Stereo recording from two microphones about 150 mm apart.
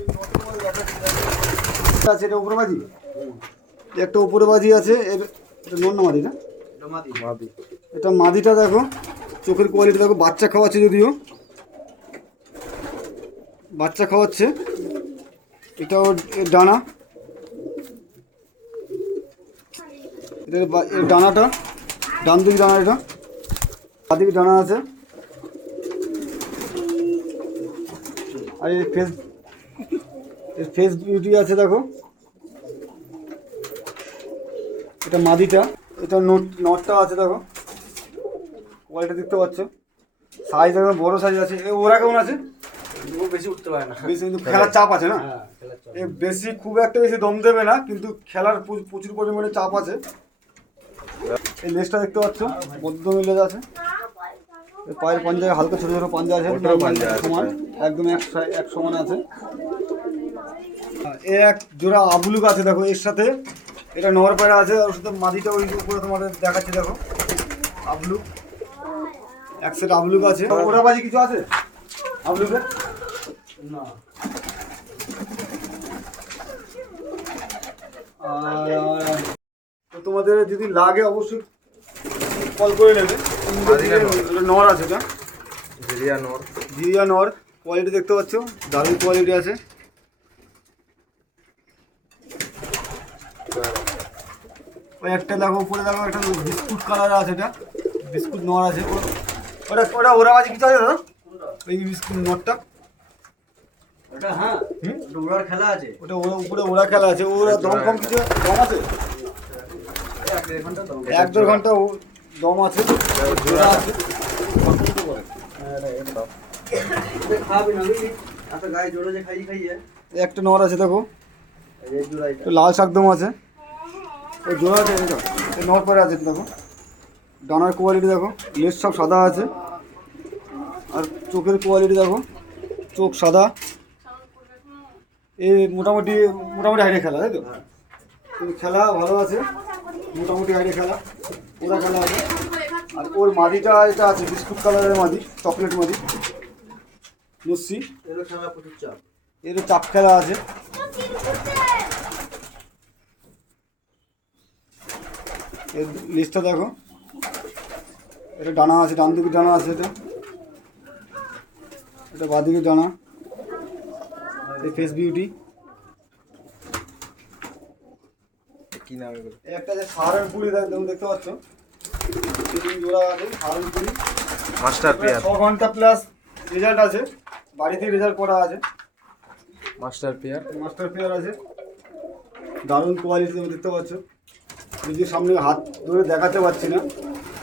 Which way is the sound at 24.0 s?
25° right (ahead or behind).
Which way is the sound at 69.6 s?
60° left (ahead or behind).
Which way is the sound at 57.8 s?
25° right (ahead or behind).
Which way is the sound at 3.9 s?
65° left (ahead or behind).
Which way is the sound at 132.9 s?
45° right (ahead or behind).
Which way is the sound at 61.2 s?
80° left.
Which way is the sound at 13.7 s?
90° left.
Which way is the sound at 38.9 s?
20° right (ahead or behind).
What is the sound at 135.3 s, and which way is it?
Speech, 50° right (ahead or behind).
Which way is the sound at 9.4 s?
90° left.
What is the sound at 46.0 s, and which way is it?
Speech, 10° left (ahead or behind).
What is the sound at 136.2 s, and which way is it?
Speech, 15° left (ahead or behind).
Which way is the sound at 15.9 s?
70° left (ahead or behind).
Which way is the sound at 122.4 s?
30° right (ahead or behind).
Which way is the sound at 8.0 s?
50° left (ahead or behind).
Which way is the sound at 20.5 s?
75° left (ahead or behind).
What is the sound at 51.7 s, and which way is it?
Speech, 20° right (ahead or behind).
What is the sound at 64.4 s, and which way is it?
Speech, 40° left (ahead or behind).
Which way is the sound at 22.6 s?
65° left (ahead or behind).